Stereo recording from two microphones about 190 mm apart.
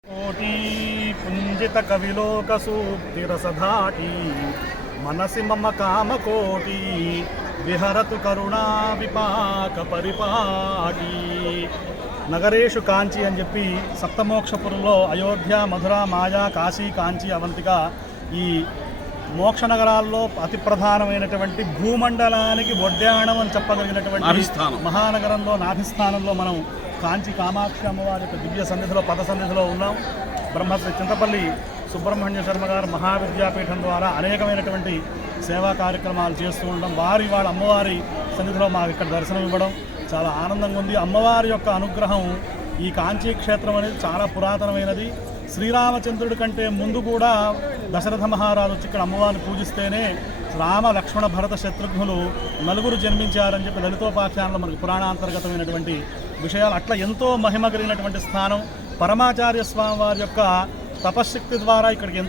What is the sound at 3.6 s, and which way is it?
Speech, 15° left (ahead or behind).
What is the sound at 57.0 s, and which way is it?
A man's voice, centre (ahead or behind).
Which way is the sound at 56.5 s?
20° left (ahead or behind).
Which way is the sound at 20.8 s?
15° left (ahead or behind).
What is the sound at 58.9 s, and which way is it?
Speech, 15° left (ahead or behind).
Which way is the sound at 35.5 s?
25° left (ahead or behind).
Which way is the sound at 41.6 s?
20° left (ahead or behind).